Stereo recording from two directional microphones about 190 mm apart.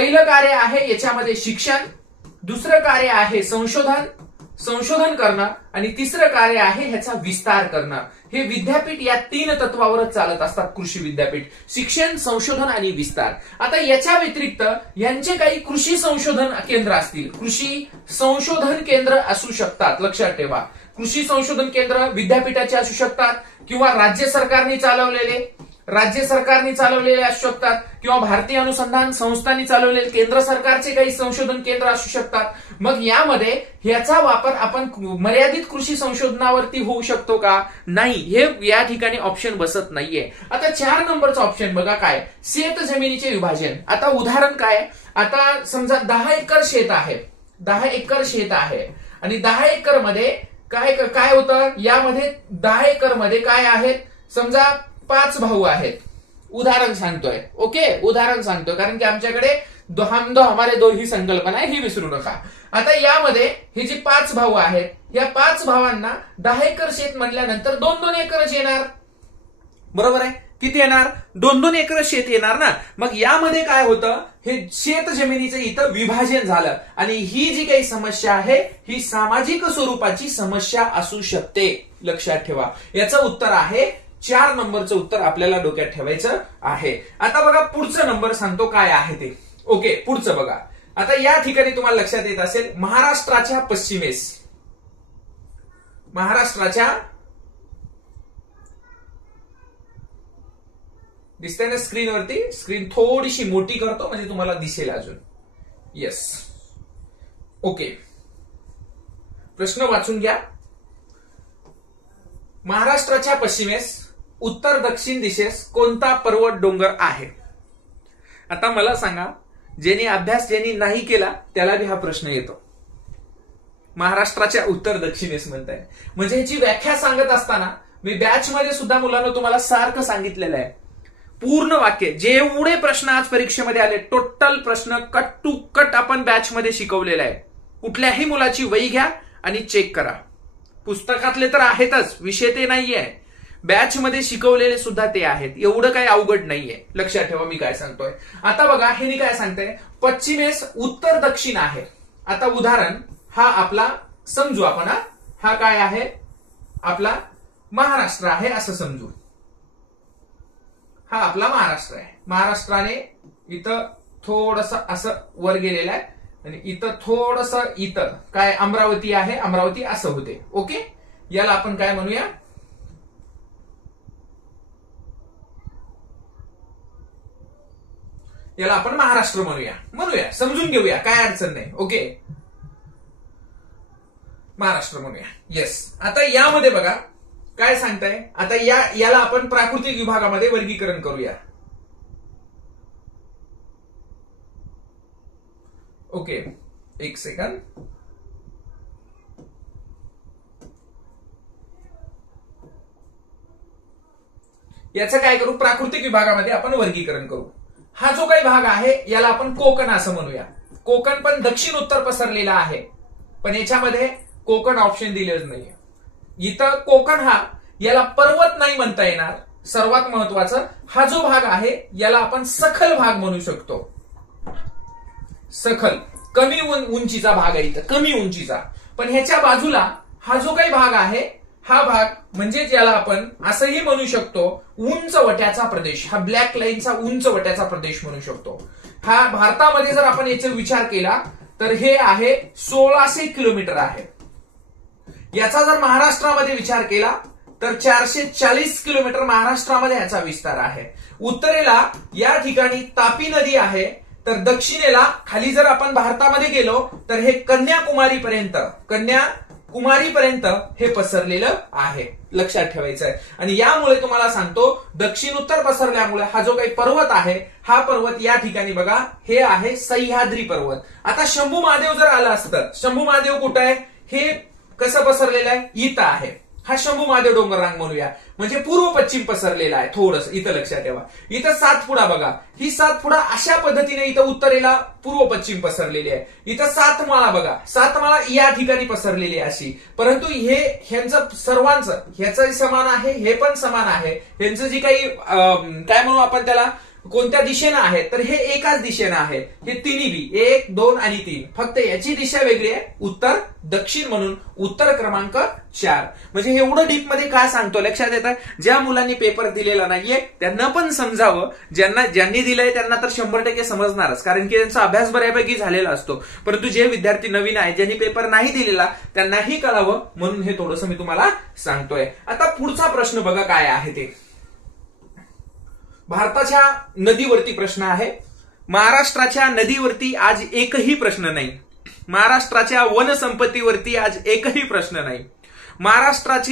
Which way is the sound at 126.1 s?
20° right (ahead or behind).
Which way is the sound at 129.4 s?
20° right (ahead or behind).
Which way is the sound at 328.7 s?
5° right (ahead or behind).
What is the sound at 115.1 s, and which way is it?
Speech, 15° right (ahead or behind).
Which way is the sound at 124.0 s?
10° right (ahead or behind).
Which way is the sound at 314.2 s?
10° left (ahead or behind).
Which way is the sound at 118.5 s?
5° right (ahead or behind).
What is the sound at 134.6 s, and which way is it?
Speech, 15° right (ahead or behind).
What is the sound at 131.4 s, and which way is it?
Speech, 5° left (ahead or behind).